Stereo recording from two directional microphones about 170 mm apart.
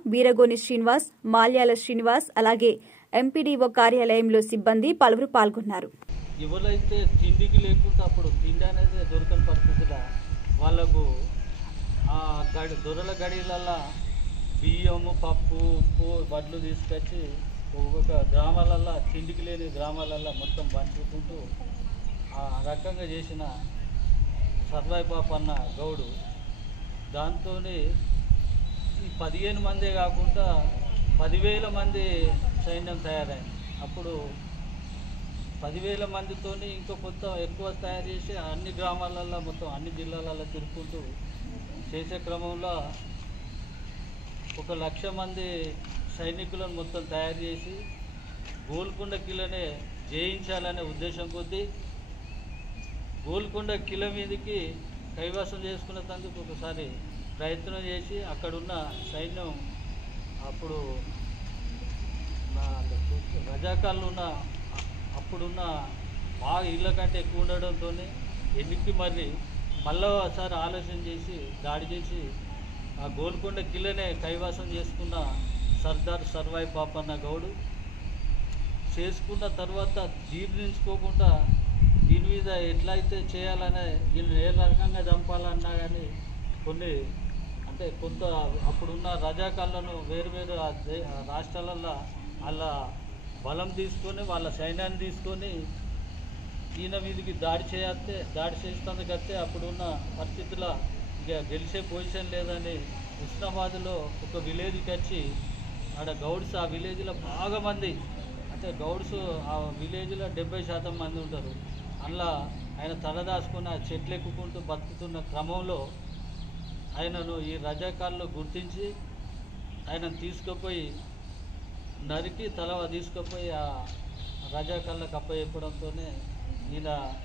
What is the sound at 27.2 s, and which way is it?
Speech, 10° right (ahead or behind).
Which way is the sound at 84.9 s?
15° left (ahead or behind).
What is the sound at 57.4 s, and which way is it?
A man's voice, 5° right (ahead or behind).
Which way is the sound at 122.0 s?
5° right (ahead or behind).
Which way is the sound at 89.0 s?
Centre (ahead or behind).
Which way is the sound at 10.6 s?
10° right (ahead or behind).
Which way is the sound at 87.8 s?
25° left (ahead or behind).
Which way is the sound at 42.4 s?
5° right (ahead or behind).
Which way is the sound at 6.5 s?
25° right (ahead or behind).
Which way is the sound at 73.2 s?
5° right (ahead or behind).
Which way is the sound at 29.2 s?
5° right (ahead or behind).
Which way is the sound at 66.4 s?
5° right (ahead or behind).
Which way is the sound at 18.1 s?
10° right (ahead or behind).